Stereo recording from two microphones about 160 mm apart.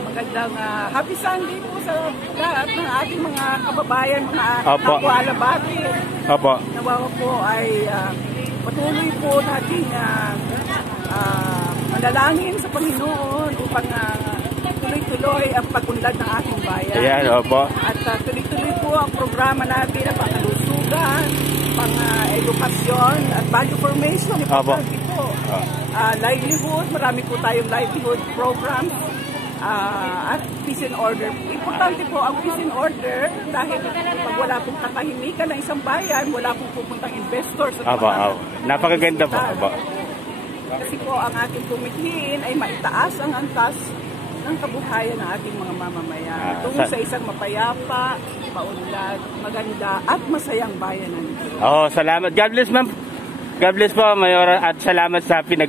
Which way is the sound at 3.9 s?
15° left (ahead or behind).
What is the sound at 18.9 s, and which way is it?
Speech, 10° left (ahead or behind).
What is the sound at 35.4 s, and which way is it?
Speech, 15° left (ahead or behind).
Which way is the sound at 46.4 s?
10° left (ahead or behind).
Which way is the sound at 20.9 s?
10° left (ahead or behind).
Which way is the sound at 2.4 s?
Centre (ahead or behind).